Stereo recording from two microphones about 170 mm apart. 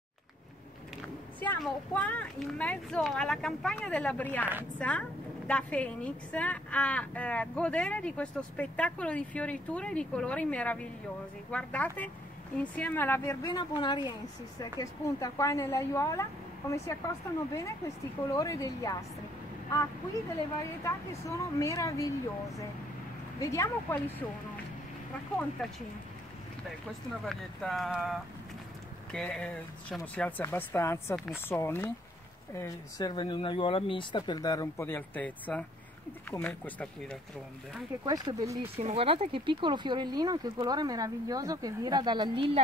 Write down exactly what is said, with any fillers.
Siamo qua in mezzo alla campagna della Brianza, da Phoenix, a eh, godere di questo spettacolo di fioriture e di colori meravigliosi. Guardate, insieme alla verbena bonariensis che spunta qua nell'aiuola, come si accostano bene questi colori degli astri. Ha qui delle varietà che sono meravigliose. Vediamo quali sono. Raccontaci. Beh, questa è una varietà che eh, diciamo, si alza abbastanza, Tunsoni, eh, serve in un'aiuola mista per dare un po' di altezza, come questa qui d'altronde. Anche questo è bellissimo, guardate che piccolo fiorellino, che colore meraviglioso che vira dalla lilla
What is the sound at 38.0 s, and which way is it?
Speech, 20° right (ahead or behind).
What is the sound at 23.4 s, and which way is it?
Speech, 15° left (ahead or behind).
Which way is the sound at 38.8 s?
35° right (ahead or behind).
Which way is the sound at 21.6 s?
20° left (ahead or behind).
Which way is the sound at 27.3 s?
Centre (ahead or behind).